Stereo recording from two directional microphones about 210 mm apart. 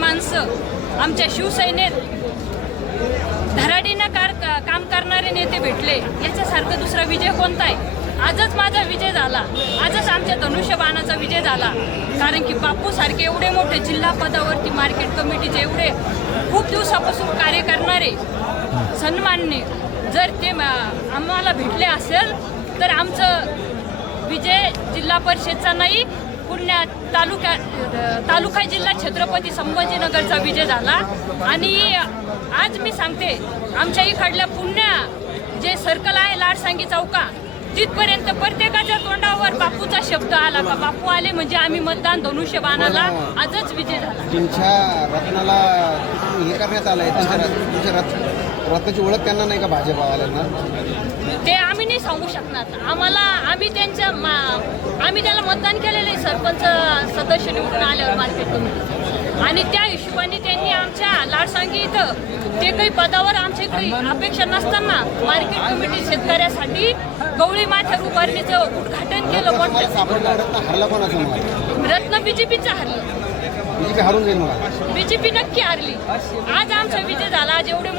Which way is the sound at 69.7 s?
50° right (ahead or behind).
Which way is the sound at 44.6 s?
45° right (ahead or behind).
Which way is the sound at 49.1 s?
45° right (ahead or behind).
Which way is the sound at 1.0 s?
10° left (ahead or behind).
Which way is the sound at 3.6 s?
5° left (ahead or behind).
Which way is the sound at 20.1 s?
5° right (ahead or behind).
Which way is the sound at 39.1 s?
Centre (ahead or behind).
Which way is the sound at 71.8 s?
5° right (ahead or behind).